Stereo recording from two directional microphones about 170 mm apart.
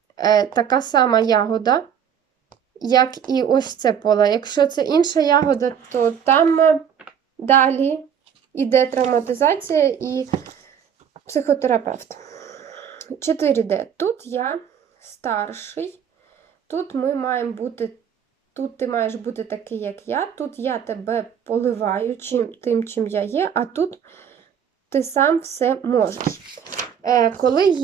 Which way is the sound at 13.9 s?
15° left (ahead or behind).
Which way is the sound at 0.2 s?
20° left (ahead or behind).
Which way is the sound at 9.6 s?
15° left (ahead or behind).